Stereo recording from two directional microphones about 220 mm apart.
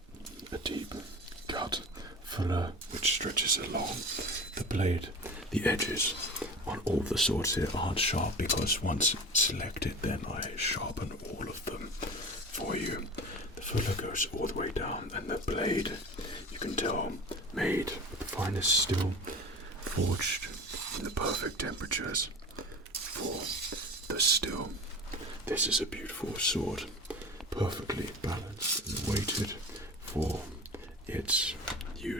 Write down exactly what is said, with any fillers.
a deep cut fuller which stretches along the blade. The edges on all the swords here aren't sharp because once selected then I sharpen all of them for you. The fuller goes all the way down, and the blade, you can tell, made with the finest steel, forged in the perfect temperatures for the steel. This is a beautiful sword, perfectly balanced and weighted for its use.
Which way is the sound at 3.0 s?
35° right (ahead or behind).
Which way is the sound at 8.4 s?
40° left (ahead or behind).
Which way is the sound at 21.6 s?
90° right.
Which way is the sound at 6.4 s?
5° right (ahead or behind).